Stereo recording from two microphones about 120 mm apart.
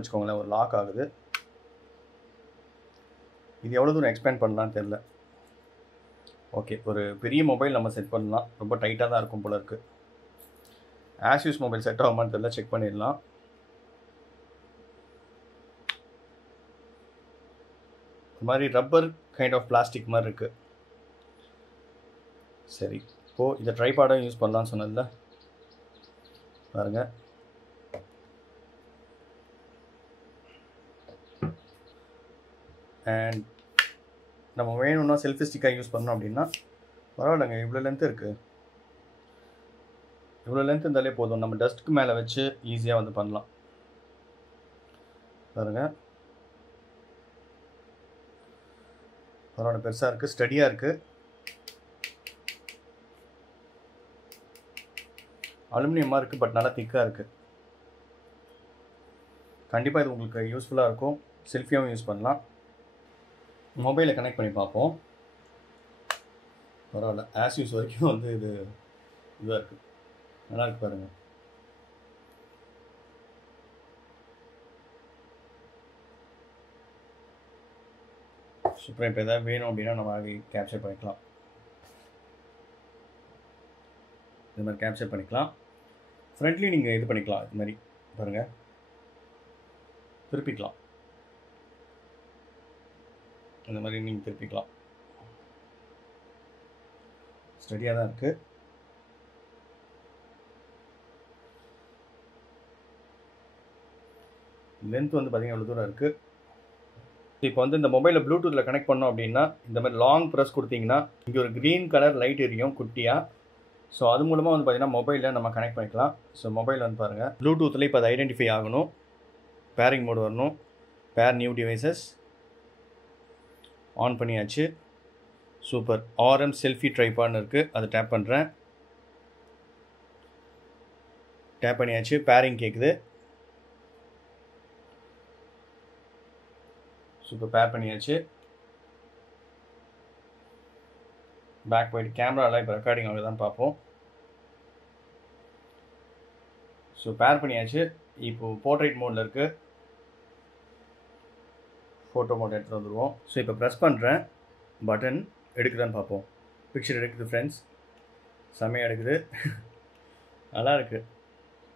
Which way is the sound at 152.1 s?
30° left (ahead or behind).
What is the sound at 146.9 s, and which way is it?
Speech, 15° left (ahead or behind).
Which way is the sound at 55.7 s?
15° right (ahead or behind).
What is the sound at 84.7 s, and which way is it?
Speech, 15° left (ahead or behind).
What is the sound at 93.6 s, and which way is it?
Speech, 10° left (ahead or behind).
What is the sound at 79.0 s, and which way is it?
Speech, 5° left (ahead or behind).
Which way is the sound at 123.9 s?
Centre (ahead or behind).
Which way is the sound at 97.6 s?
20° left (ahead or behind).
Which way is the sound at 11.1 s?
5° right (ahead or behind).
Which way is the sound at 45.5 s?
5° right (ahead or behind).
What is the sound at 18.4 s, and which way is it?
Speech, centre (ahead or behind).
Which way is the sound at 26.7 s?
Centre (ahead or behind).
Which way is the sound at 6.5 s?
5° left (ahead or behind).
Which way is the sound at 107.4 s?
10° left (ahead or behind).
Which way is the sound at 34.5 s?
5° left (ahead or behind).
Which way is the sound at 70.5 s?
45° left (ahead or behind).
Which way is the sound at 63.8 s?
40° left (ahead or behind).